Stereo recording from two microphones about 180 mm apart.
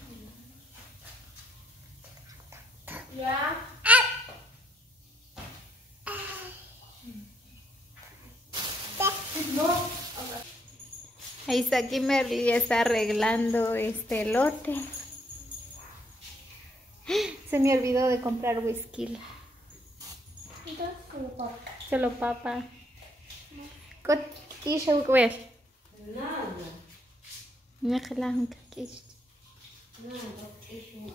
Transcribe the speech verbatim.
Ya. Ahí está Kimberly, está arreglando este elote. Se me olvidó de comprar whisky. Entonces, solo papa. Solo papa. What is it with? Nada. Nada.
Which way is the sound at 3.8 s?
10° right (ahead or behind).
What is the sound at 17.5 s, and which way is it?
A woman's voice, 15° right (ahead or behind).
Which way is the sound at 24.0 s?
20° right (ahead or behind).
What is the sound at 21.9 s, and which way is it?
A woman's voice, 10° right (ahead or behind).